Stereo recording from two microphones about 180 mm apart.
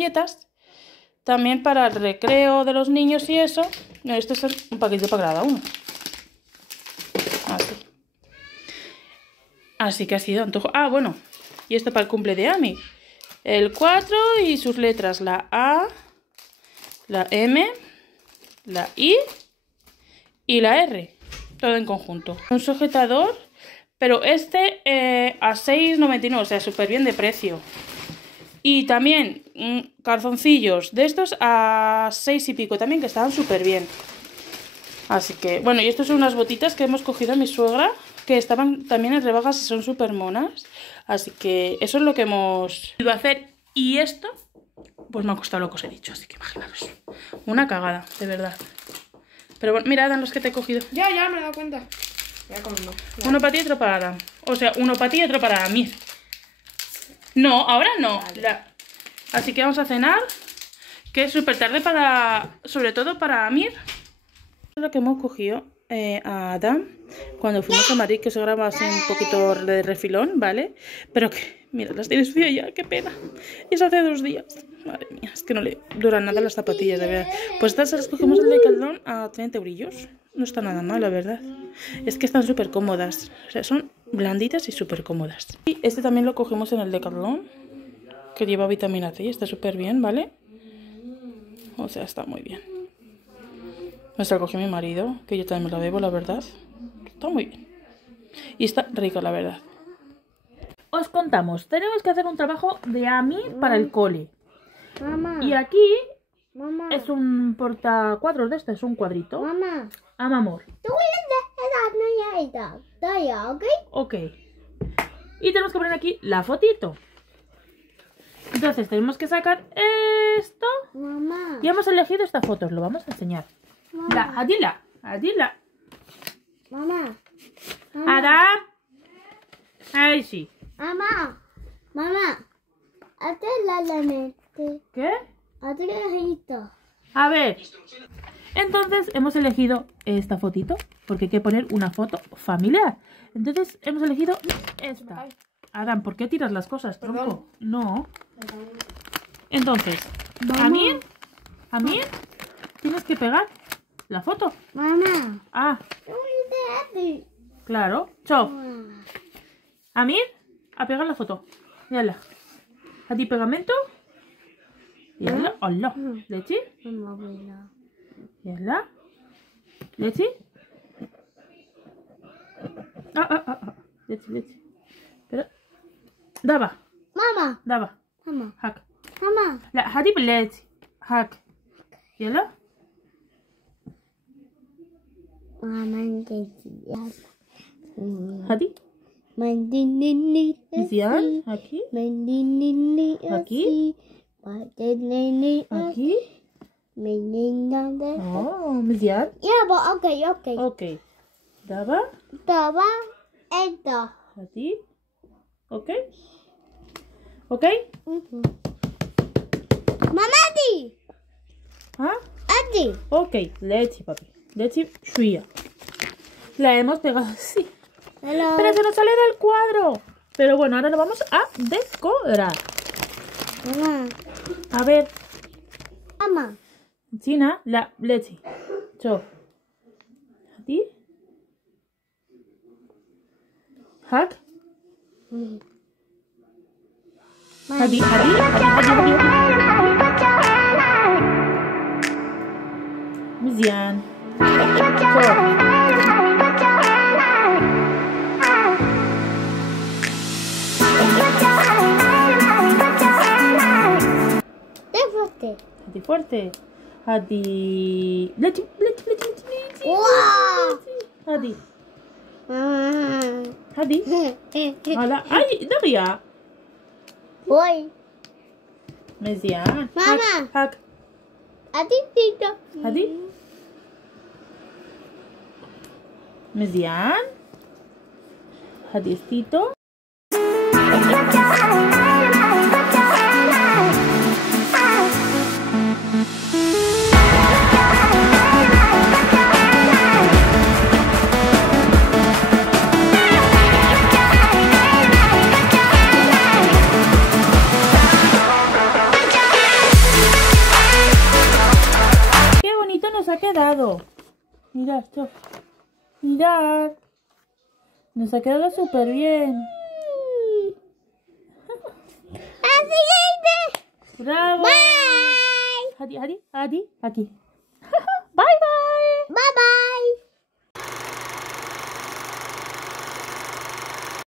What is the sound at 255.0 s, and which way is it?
A child's voice, 35° right (ahead or behind).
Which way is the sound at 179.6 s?
15° left (ahead or behind).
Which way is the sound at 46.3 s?
5° right (ahead or behind).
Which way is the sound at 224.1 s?
10° right (ahead or behind).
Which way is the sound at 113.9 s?
5° left (ahead or behind).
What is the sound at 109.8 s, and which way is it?
Speech, 10° left (ahead or behind).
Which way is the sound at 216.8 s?
20° left (ahead or behind).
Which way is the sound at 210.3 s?
30° right (ahead or behind).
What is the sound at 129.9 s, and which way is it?
Speech, 10° left (ahead or behind).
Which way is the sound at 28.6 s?
15° right (ahead or behind).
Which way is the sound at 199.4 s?
40° right (ahead or behind).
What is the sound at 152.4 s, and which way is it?
Crumpling, centre (ahead or behind).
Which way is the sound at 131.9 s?
25° right (ahead or behind).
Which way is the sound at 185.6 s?
20° right (ahead or behind).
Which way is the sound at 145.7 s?
10° left (ahead or behind).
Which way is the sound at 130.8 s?
10° right (ahead or behind).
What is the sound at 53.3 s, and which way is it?
Speech, 5° right (ahead or behind).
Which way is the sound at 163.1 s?
15° left (ahead or behind).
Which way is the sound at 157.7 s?
15° left (ahead or behind).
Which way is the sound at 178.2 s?
40° right (ahead or behind).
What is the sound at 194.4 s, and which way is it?
Speech, 30° right (ahead or behind).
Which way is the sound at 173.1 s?
20° left (ahead or behind).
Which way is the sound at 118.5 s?
5° left (ahead or behind).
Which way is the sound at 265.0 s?
40° left (ahead or behind).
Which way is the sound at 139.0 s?
10° left (ahead or behind).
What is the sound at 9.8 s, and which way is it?
Speech, 10° right (ahead or behind).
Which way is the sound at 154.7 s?
35° right (ahead or behind).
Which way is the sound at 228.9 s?
10° left (ahead or behind).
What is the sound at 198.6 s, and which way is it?
Speech, 10° left (ahead or behind).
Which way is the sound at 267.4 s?
25° right (ahead or behind).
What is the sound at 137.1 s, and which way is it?
Speech, 5° left (ahead or behind).